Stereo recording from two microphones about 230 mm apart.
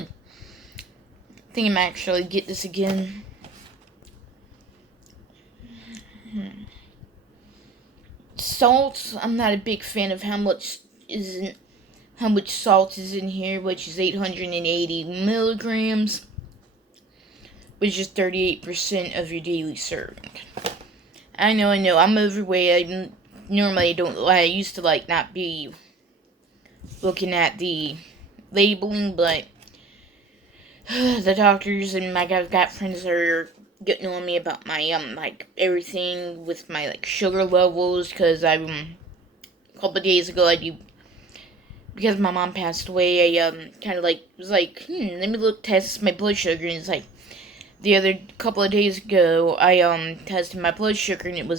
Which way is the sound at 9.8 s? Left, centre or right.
Centre.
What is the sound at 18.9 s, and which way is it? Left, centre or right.
A woman's voice, right.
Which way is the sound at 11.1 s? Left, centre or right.
Right.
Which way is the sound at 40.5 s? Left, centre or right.
Centre.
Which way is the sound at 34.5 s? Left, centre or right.
Centre.